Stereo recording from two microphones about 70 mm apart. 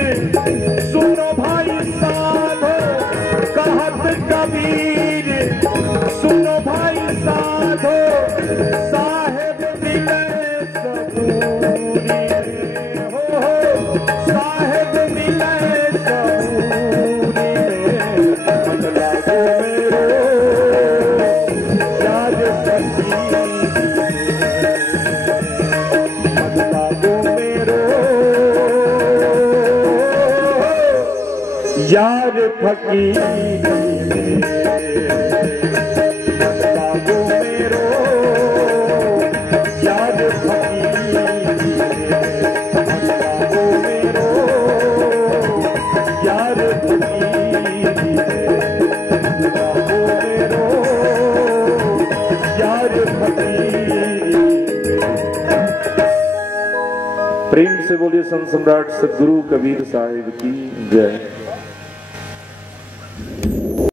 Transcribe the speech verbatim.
सुनो भाई साधो कहत कबीर, सुनो भाई साधो साहेब मिले सबूरी हो, साहेब मिले सबूरी मन लागो मेरो याद सखी, मन लागो मेरो यार फकीर, लागो मेरो यार फकीर, लागो मेरो यार फकीर, लागो मेरो यार फकीर। प्रेम से बोलिए संत सम्राट सदगुरु कबीर साहिब की जय।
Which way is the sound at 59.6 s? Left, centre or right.
Right.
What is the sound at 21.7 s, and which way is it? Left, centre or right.
Music, right.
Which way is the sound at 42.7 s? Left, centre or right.
Right.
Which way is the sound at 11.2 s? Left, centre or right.
Right.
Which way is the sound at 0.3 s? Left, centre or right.
Right.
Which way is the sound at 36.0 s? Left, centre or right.
Right.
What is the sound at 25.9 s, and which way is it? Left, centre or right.
Music, right.